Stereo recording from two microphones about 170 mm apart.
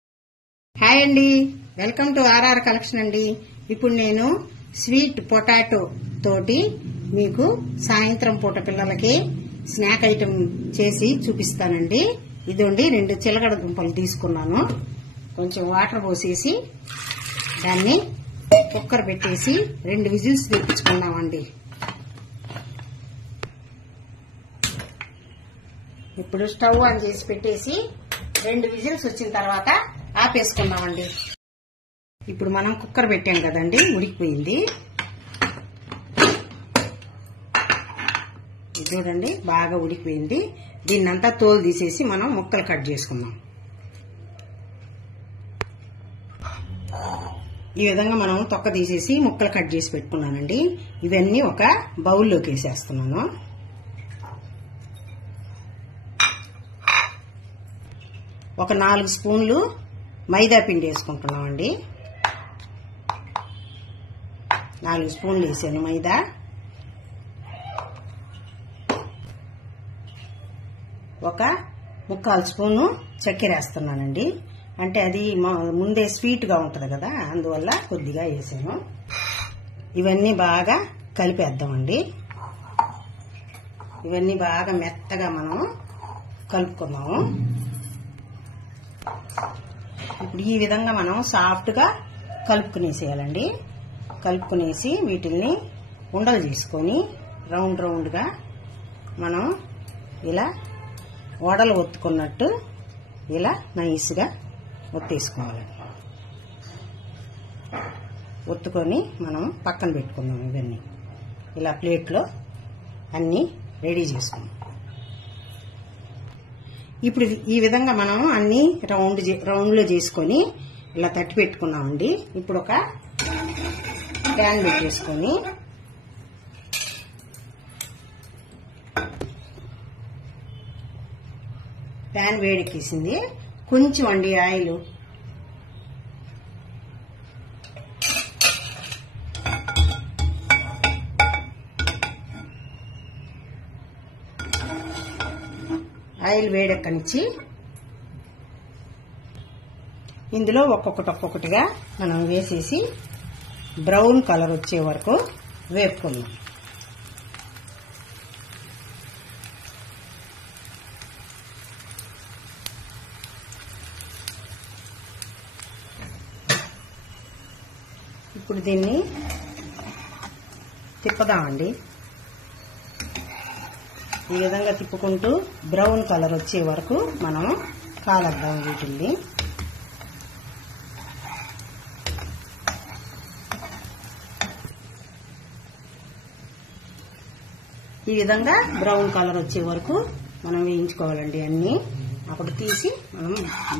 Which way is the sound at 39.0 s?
65° left (ahead or behind).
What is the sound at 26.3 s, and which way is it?
A woman's voice, 90° left.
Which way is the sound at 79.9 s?
50° left (ahead or behind).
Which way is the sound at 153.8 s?
50° left (ahead or behind).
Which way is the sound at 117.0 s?
55° left (ahead or behind).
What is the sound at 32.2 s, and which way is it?
Speech, 70° left (ahead or behind).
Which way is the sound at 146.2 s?
65° left (ahead or behind).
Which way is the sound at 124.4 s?
55° left (ahead or behind).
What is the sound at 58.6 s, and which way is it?
Speech, 50° left (ahead or behind).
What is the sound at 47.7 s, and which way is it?
Speech, 55° left (ahead or behind).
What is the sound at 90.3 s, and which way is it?
A woman's voice, 55° left (ahead or behind).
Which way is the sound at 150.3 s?
40° left (ahead or behind).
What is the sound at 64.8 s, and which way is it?
Speech, 50° left (ahead or behind).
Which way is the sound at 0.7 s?
55° left (ahead or behind).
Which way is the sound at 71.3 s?
40° left (ahead or behind).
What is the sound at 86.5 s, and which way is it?
A woman's voice, 50° left (ahead or behind).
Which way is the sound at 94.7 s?
55° left (ahead or behind).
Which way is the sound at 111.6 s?
50° left (ahead or behind).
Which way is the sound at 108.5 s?
55° left (ahead or behind).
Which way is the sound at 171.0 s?
55° left (ahead or behind).